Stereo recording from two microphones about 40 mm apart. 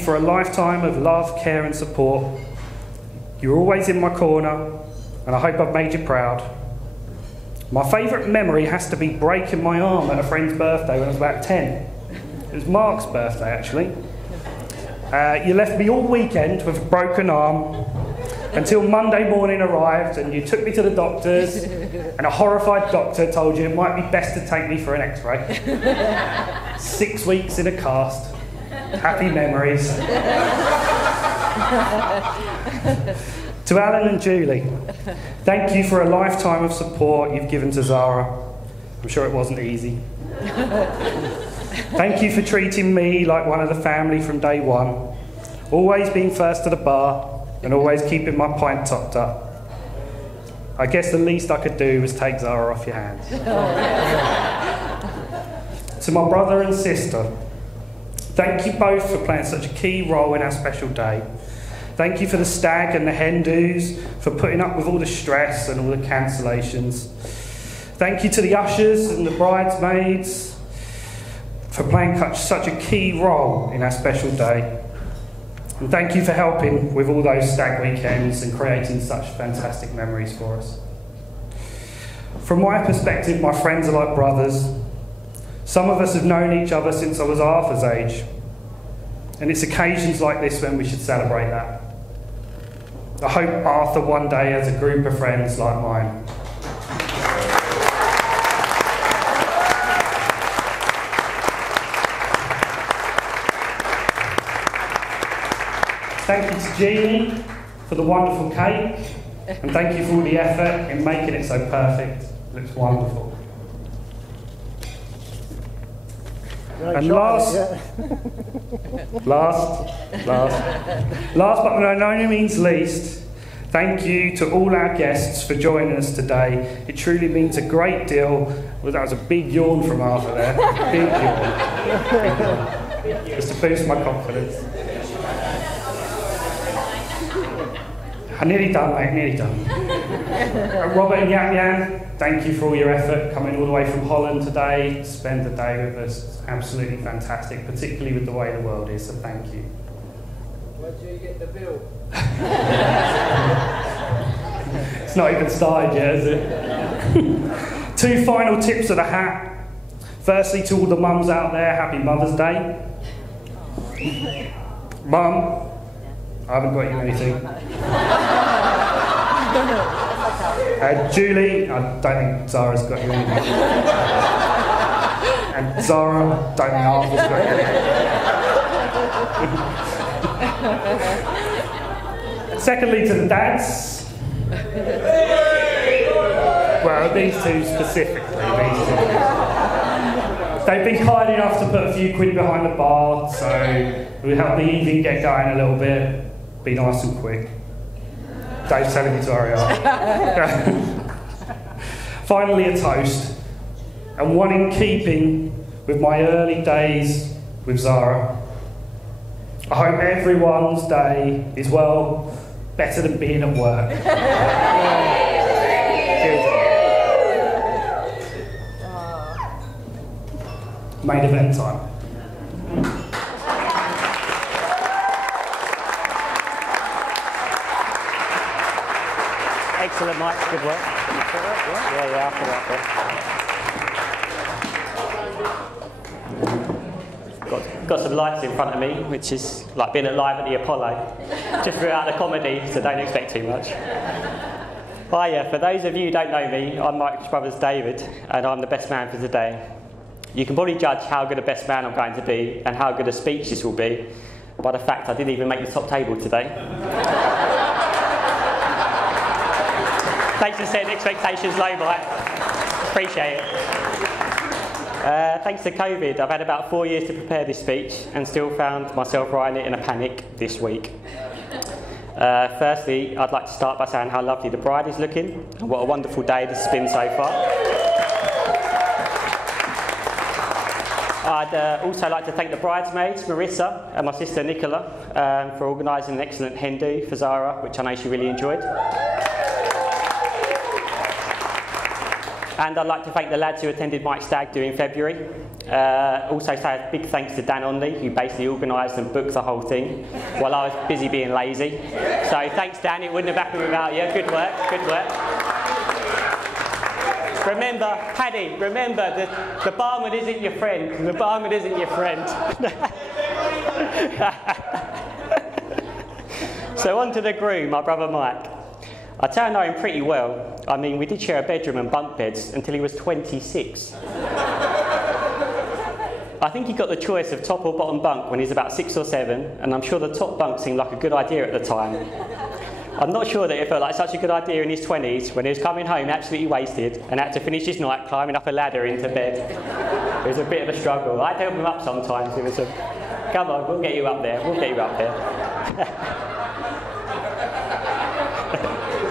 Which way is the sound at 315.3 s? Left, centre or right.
Centre.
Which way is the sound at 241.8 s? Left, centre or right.
Left.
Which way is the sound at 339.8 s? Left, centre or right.
Centre.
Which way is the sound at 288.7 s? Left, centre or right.
Centre.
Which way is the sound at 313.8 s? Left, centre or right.
Left.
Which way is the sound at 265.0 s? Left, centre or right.
Left.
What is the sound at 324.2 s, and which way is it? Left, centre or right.
Laughter, centre.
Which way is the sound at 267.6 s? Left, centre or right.
Centre.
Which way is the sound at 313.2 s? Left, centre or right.
Centre.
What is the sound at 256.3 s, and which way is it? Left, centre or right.
A man's voice, centre.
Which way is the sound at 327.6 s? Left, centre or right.
Left.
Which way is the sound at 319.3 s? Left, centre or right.
Centre.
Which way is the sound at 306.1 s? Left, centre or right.
Right.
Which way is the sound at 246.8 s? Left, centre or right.
Centre.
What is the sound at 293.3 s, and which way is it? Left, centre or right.
A man's voice, left.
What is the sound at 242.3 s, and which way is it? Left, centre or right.
A man's voice, centre.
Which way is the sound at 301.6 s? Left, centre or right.
Centre.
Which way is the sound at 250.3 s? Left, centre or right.
Left.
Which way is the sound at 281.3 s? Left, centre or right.
Left.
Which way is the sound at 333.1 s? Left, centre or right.
Left.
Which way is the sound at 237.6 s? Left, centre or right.
Left.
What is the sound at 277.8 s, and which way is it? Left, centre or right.
Applause, right.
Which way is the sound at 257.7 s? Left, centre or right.
Right.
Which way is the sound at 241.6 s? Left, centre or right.
Left.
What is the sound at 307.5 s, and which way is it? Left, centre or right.
A man's voice, centre.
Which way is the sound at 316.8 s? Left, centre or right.
Left.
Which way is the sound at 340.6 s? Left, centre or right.
Centre.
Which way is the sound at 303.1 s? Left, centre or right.
Centre.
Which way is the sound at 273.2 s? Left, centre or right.
Centre.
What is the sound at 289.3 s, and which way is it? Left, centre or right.
Music, centre.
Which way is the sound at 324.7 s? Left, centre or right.
Right.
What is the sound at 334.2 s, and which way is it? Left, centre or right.
A man's voice, centre.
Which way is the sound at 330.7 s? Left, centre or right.
Centre.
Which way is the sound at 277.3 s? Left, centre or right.
Centre.